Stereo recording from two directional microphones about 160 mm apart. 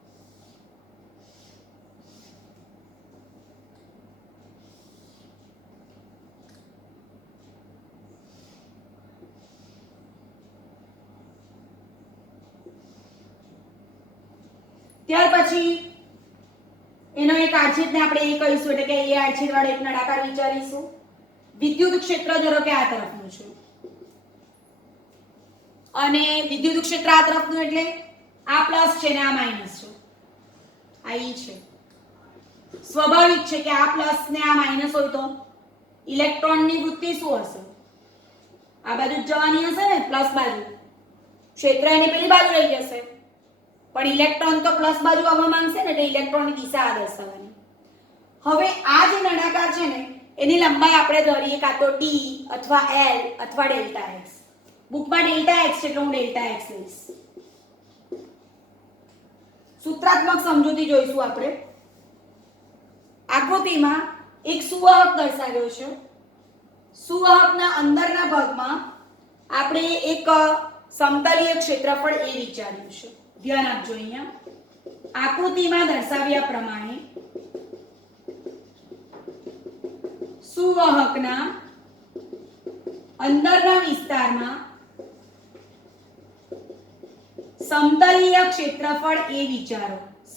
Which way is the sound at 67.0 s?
25° right (ahead or behind).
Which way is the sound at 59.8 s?
20° right (ahead or behind).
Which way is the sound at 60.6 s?
Centre (ahead or behind).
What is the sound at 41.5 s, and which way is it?
A woman's voice, 15° right (ahead or behind).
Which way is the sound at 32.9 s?
Centre (ahead or behind).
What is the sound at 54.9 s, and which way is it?
A woman's voice, centre (ahead or behind).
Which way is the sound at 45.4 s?
10° right (ahead or behind).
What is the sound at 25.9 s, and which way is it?
A woman's voice, 5° left (ahead or behind).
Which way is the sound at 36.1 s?
Centre (ahead or behind).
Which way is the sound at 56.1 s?
Centre (ahead or behind).